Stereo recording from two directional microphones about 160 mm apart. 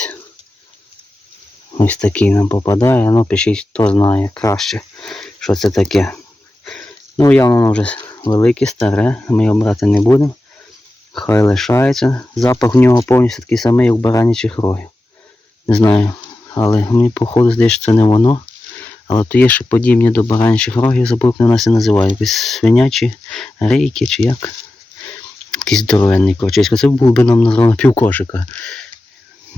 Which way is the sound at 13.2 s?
5° left (ahead or behind).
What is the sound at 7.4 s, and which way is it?
Speech, 20° left (ahead or behind).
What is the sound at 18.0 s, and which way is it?
Speech, 30° left (ahead or behind).